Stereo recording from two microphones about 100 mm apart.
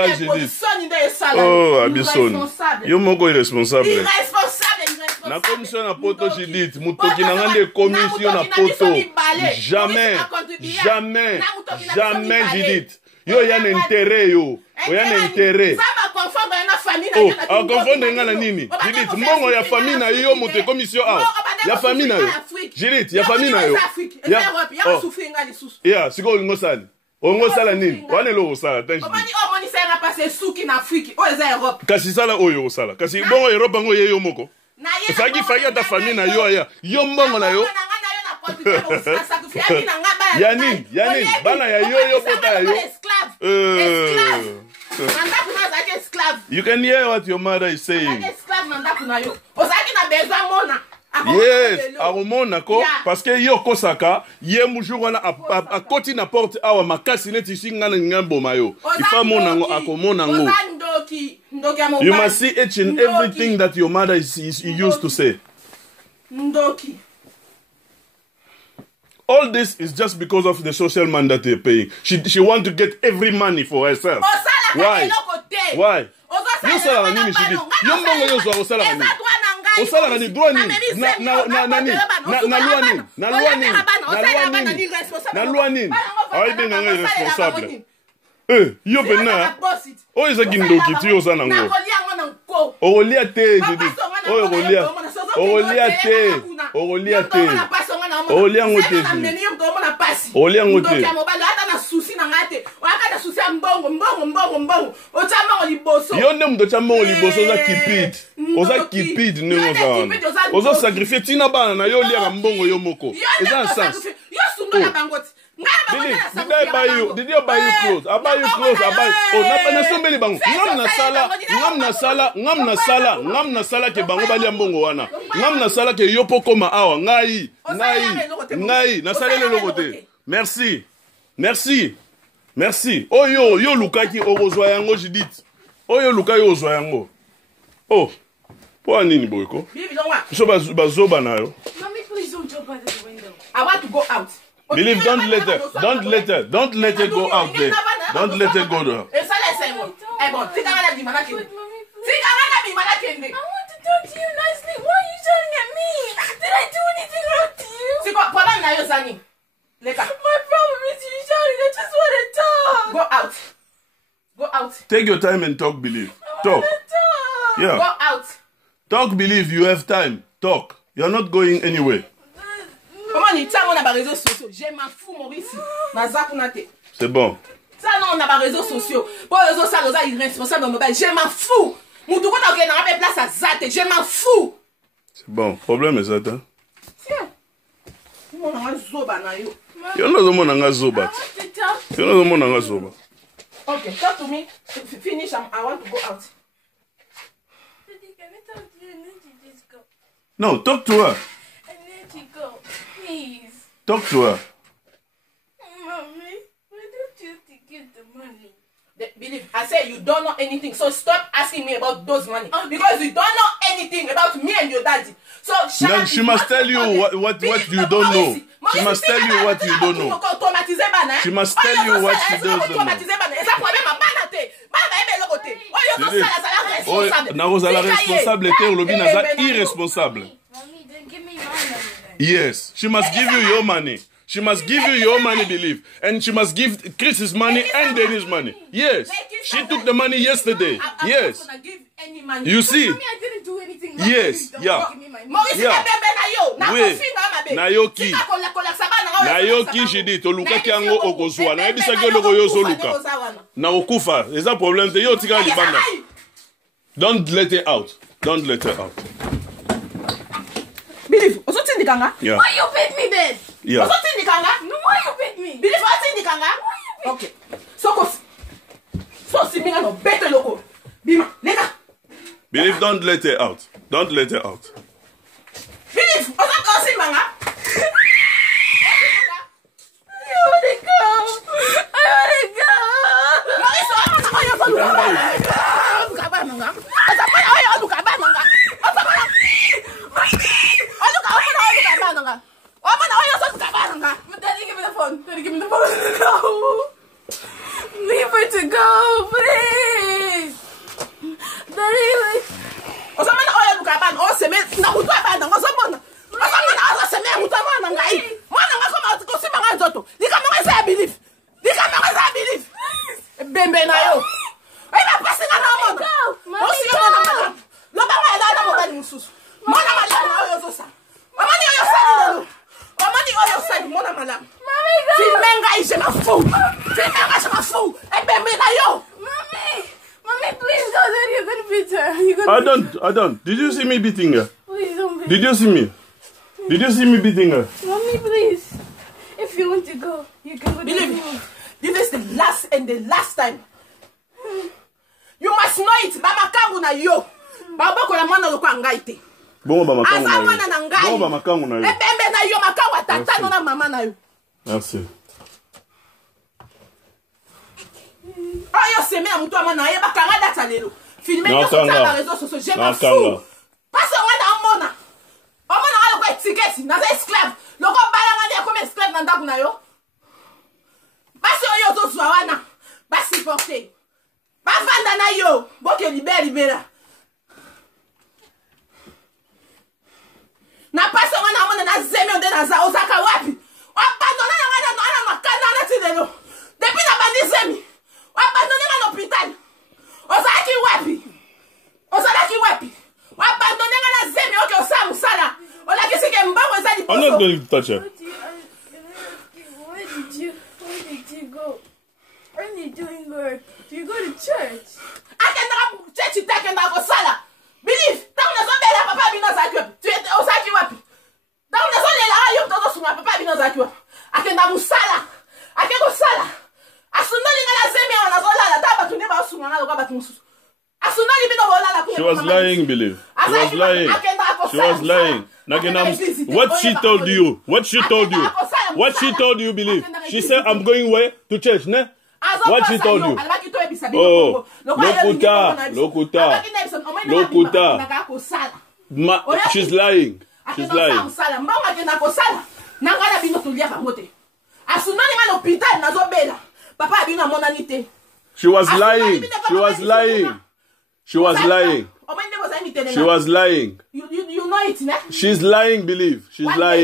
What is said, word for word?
Oh, Abisson. Yo moko irresponsable. Irresponsable, irresponsable. Na commission na poto Judith, mutoki na ngande commission na poto. Jamais, jamais, jamais Judith. Yo y a un intérêt yo. Y a un intérêt. Oh, a confondre ngana nini? Judith, mbongo ya famille na yo mote commission a. Ya famille na yo. Judith, ya famille na yo. Ya souffrir ngani sous. Ya, siko ngosani. Ongo sala nini? Wane lo sala tanji. Omani omani sala passer souki na Afrique. O eza Europe. Kasi sala oyo sala. Kasi bongo Europe ngo yeyo moko. Na ye. Fagi fagi ta famille na yo ya. Yo mbongo na yo. Yani, yani, bana ya yo yo kota ya yo. Esclave. Nanda kuna zake esclave. You can hear what your mother is saying. Esclave nanda kuna yo. Ozaki na besoin mona. Yes, aromona ko parce que yo kosaka ye mujuru wana a koti na porte awa makasi neti singa na ngambo mayo. Ifa mona ngo akomona ngo. You must see each and everything that your mother is, is used to say. Ndoki. All this is just because of the social man that they're paying. She she want to get every money for herself. Why? Why? You sala nini she did? You mbongo yo zo sala nini? Osala nani droit nini? Na na na nani? Na na loi nini? Na loi nini? Na loi nini? Na loi nini? Ai benga ngai responsable. Eh, yo bena. O isa gindoki ti yo sana ngo. O olia te jidi. O olia. O olia te. O olia te. O olia ngote. O olia ngote. Yo nem do chamo liboso za kipid. Oza kipid ne ngozana. Oza sacrifier tina bana na yo lia mbongo yo moko. Eza sens. Yo sumba na bangoti. Did, did I buy you? Did you buy you clothes? I buy you clothes. I buy. Oh, na na so many bango. Ngam na sala, ngam na sala, ngam na sala, ngam na sala ke bango bali mbongo wana. Ngam na sala ke yopo koma awa. Ngai, ngai, ngai. Na sala le logote. Merci, merci, merci. Oh yo, yo lukaki orozwa yango Judith. Oh yo lukaki orozwa yango. Oh, po nini boyko? So bazoba na yo. Mommy, please don't jump out of the window. I want to go out. Believe, don't let her, don't let her, don't let her go out there. Don't let her go there. I want to talk to you nicely. Why are you shouting at me? Did I do anything wrong to you? My problem is you shouting. I just want to talk. Go out. Go out. Take your time and talk, Believe. Talk. talk. Yeah. Go out. Talk, Believe. You have time. Talk. You're not going anywhere. Comment on a pas réseaux sociaux? J'ai ma fou Maurice. C'est bon. Ça non, on a pas réseaux sociaux. Pour les réseaux ça ils irresponsable mobile. J'ai ma fou. Mon tout côté OK, on a place à Zate. J'ai ma fou. C'est bon. Problème est ça hein? Tiens. Mon nga zoba na yo. Yo no zo nga zoba. Yo no zo nga zoba. Okay, talk to me. Finish. I want to go out. Daddy, can I talk to you and then you just go? No, talk to her. And then you go. Please. Talk to her. Mommy, why don't you give the money? The, believe, I said you don't know anything, so stop asking me about those money. Okay. Because you don't know anything about me and your daddy. So no, she must tell you what what, what you don't know. She must tell you what you don't know. She must tell you what she doesn't know. Na vous la responsabilité, ou le bin irresponsable. Then give me my money then. Yes, she must give you your money. She must give you your money, believe. And she must give Chris's money and Danny's money. Yes. She took the money yesterday. I'm yes. not gonna give any money. You see? Mommy, I didn't do anything. Yes. Yeah. Yeah. Oui. Nayoki. Nayoki shidi to luka kiango okozwa. Na ebisa ke logo yo so luka. Na okufa. Is that problem? Yo tika libanda. Don't let her out. Don't let her out. Believe. Also tindikanga? Yeah. Why you beat me then? Yeah. Also tindikanga? No, why you beat me? Believe what tindikanga? Okay. So cos. So siminga no better loco. Bima, lega. Believe, don't let her out. Don't let her out. Believe, also cos simanga. I wanna go. I wanna go. No, it's Daddy, give me the phone. Daddy, give me the phone. No. Leave her to go, please. Daddy, please. O sa man oya bukaban o seme na hutu abanda o sa man. O sa man ala seme hutu man ngai. Mwana ngako ma ko si manga nzoto. Dika manga sa believe. Dika manga sa believe. Bembe na yo. Ai ba pasi nga na mo. O si yo na mala. Lo ba wa la na mo bali mususu. Mwana mala na yo so sa. Mama ni yo sa ni. Mama ni yo sa ni mwana mala. Mami go. Si menga is ma fool. Si menga is ma fool. E bembe na yo. Mami. Mommy, please go there. You're gonna beat her. You're gonna I don't. Her. I don't. Did you see me beating her? Please don't beat her. Did you see me? Did you see me beating her? Mommy, please. If you want to go, you can go. Believe me. This is the last and the last time. You must know it. Baba kangu na yo. Baba ko la mwana lo kwa ngaite. Bongo ba makangu na yo. Asa mwana na ngai. Bongo ba makangu na yo. Ebembe na yo makangu atata na mama na yo. Merci. Ayo seme na mutu amana ye bakanga data lelo. Filmer yo sur les réseaux sociaux, je m'en fous. Parce que on a mona. On mona ala kwa ticket na esclave. Loko balanga ni comme esclave na ndaku na yo. Basi oyo to zwana. Basi porter. Ba vanda na yo. Boke libère libera. Na pasi on a mona na zeme onde na za osaka wapi. O abandona na ngana no ana makana na tidelo. Depuis na bandi zemi. Abandonné à l'hôpital. Osaki wapi. Osaki wapi. Abandonné à la zemi oke osamu sala. Ola kisi ke mbango zali poso. I'm not going to touch her. Where did you where did you go? Where are you doing work? Do you go to church? I can go to church take and go sala. Believe. Tant na zonde la papa bino zakyo. Tu es osaki wapi. Tant na zonde la yo toto suma papa bino zakyo. Akenda musala. Akego sala. She was lying, believe. She was lying. She was lying. What she told you? What she told you? What she told you, believe? She said, I'm going where? To church, ne? What she told you? Oh, lokuta, lokuta, lokuta. Ma, she's lying. She's lying. She was lying. She was lying. She was lying. She was lying. You, you, you know it, ne? She's lying, believe. She's lying.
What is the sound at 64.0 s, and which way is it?
Speech, 65° left (ahead or behind).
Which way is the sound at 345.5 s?
Centre (ahead or behind).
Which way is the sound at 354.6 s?
40° left (ahead or behind).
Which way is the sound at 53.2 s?
55° left (ahead or behind).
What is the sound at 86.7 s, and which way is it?
A woman's voice, centre (ahead or behind).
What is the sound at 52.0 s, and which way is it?
Speech, 70° left (ahead or behind).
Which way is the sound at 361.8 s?
10° left (ahead or behind).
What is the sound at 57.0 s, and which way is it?
Speech, 70° left (ahead or behind).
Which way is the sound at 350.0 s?
5° left (ahead or behind).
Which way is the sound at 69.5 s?
70° left (ahead or behind).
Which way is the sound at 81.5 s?
15° left (ahead or behind).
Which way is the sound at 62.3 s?
70° left (ahead or behind).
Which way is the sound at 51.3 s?
45° left (ahead or behind).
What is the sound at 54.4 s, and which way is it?
A man's voice, 80° left.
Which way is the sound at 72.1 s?
90° left.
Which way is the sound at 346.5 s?
Centre (ahead or behind).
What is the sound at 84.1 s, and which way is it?
Speech, 15° left (ahead or behind).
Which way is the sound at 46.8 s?
65° left (ahead or behind).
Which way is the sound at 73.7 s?
50° left (ahead or behind).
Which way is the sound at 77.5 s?
5° left (ahead or behind).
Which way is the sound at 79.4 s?
40° left (ahead or behind).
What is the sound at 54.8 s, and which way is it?
Speech, 45° left (ahead or behind).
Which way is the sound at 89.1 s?
5° left (ahead or behind).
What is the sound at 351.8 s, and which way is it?
Speech, 5° left (ahead or behind).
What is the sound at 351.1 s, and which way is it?
Speech, 30° left (ahead or behind).